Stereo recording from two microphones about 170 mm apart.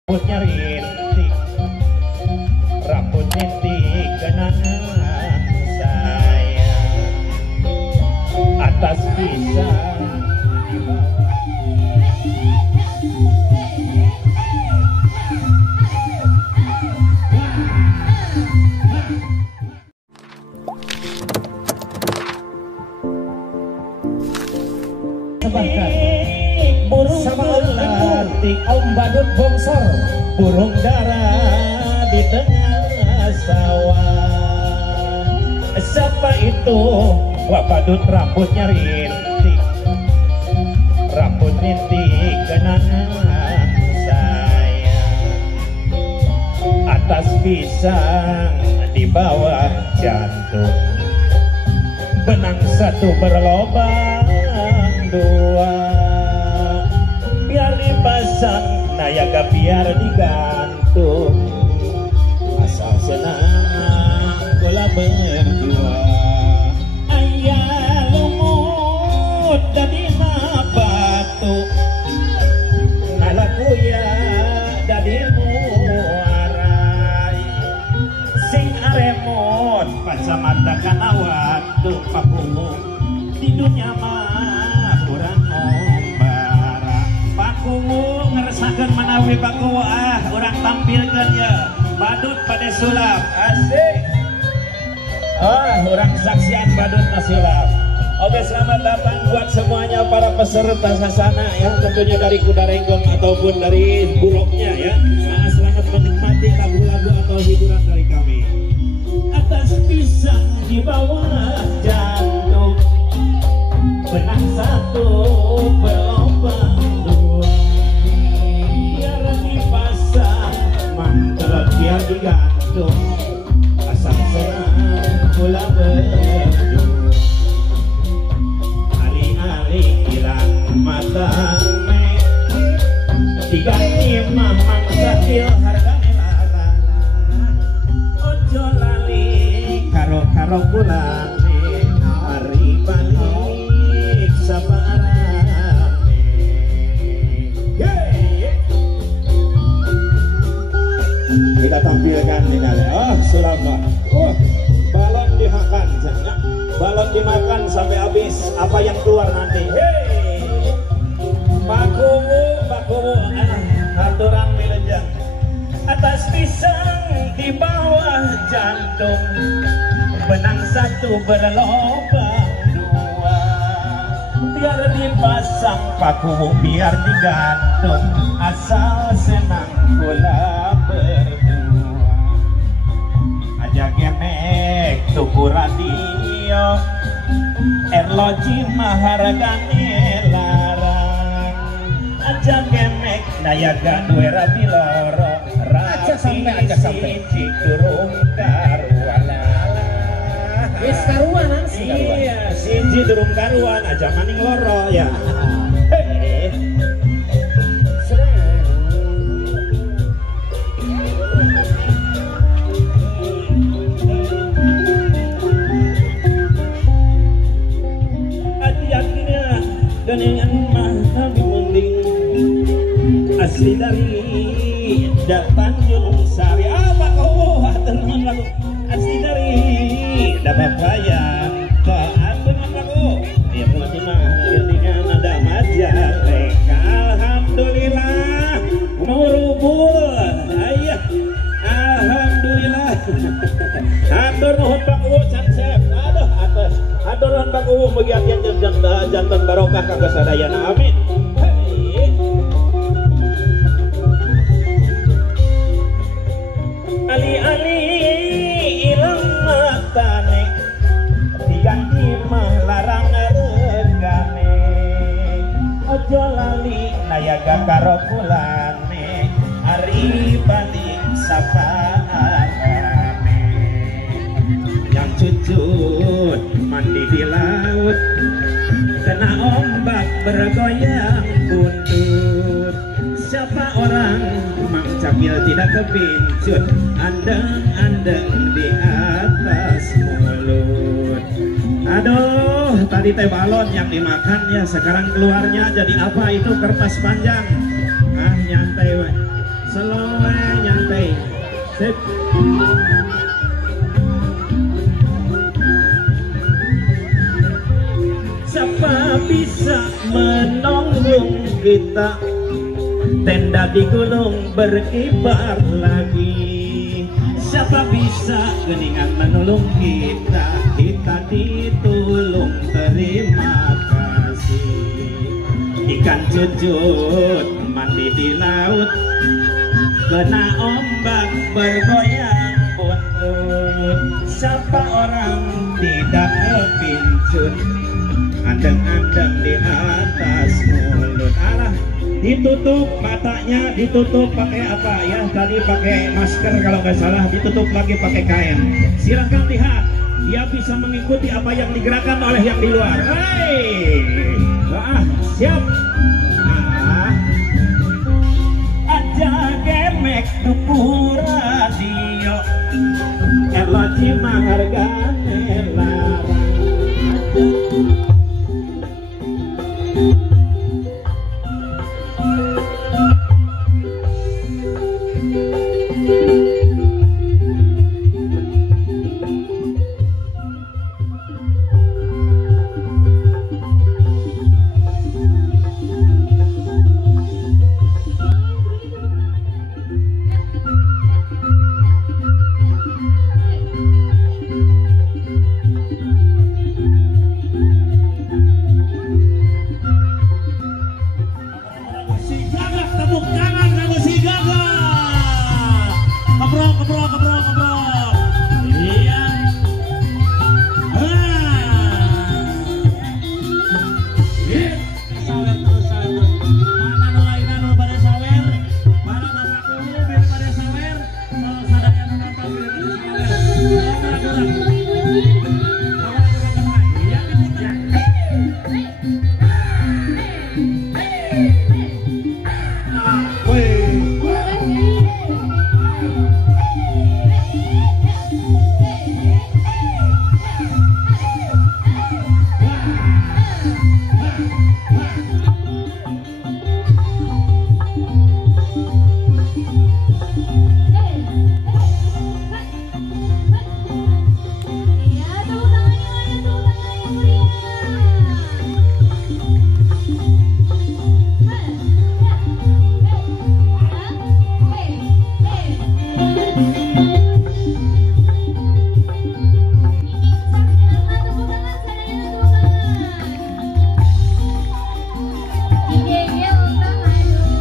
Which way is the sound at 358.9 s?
45° right (ahead or behind).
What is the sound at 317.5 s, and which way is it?
Music, 70° right (ahead or behind).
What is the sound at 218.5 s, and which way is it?
Music, 45° left (ahead or behind).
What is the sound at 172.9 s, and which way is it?
Music, 40° right (ahead or behind).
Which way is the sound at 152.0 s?
25° right (ahead or behind).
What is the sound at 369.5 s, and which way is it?
Music, 40° left (ahead or behind).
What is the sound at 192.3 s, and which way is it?
Speech, 55° right (ahead or behind).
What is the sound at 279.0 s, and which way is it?
Music, 75° right (ahead or behind).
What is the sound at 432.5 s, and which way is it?
Music, 60° left (ahead or behind).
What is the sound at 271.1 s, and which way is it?
Music, 55° right (ahead or behind).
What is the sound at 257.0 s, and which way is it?
Music, 55° left (ahead or behind).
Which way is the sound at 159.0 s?
25° right (ahead or behind).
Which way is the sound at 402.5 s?
60° left (ahead or behind).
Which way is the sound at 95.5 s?
30° right (ahead or behind).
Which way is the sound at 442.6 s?
55° left (ahead or behind).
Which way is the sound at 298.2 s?
65° right (ahead or behind).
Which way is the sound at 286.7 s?
70° right (ahead or behind).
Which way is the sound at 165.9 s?
55° right (ahead or behind).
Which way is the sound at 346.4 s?
50° right (ahead or behind).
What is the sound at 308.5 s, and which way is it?
Music, 60° right (ahead or behind).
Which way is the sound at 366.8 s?
40° left (ahead or behind).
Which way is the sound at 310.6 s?
20° right (ahead or behind).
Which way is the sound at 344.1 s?
55° right (ahead or behind).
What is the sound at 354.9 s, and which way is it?
Music, 40° right (ahead or behind).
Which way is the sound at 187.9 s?
20° right (ahead or behind).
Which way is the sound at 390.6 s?
65° left (ahead or behind).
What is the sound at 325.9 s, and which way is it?
Music, 70° right (ahead or behind).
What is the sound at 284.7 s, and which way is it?
Speech, 70° right (ahead or behind).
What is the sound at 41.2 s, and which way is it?
Music, 5° right (ahead or behind).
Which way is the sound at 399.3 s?
70° left (ahead or behind).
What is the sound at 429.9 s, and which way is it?
Music, 75° left (ahead or behind).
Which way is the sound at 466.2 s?
50° left (ahead or behind).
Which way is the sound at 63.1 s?
25° right (ahead or behind).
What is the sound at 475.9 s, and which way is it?
Music, 55° left (ahead or behind).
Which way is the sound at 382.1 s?
20° left (ahead or behind).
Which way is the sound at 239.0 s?
55° left (ahead or behind).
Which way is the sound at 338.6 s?
55° right (ahead or behind).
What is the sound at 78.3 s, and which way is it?
Music, 50° right (ahead or behind).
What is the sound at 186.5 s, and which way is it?
Speech, 15° right (ahead or behind).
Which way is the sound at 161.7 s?
30° right (ahead or behind).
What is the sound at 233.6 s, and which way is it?
Music, 50° left (ahead or behind).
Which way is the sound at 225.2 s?
50° left (ahead or behind).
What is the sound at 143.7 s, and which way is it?
Music, 25° right (ahead or behind).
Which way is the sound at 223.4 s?
65° left (ahead or behind).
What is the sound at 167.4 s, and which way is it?
Music, 65° right (ahead or behind).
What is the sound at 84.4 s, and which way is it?
Music, 50° right (ahead or behind).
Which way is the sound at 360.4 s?
65° right (ahead or behind).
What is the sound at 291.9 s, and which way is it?
A man's voice, 70° right (ahead or behind).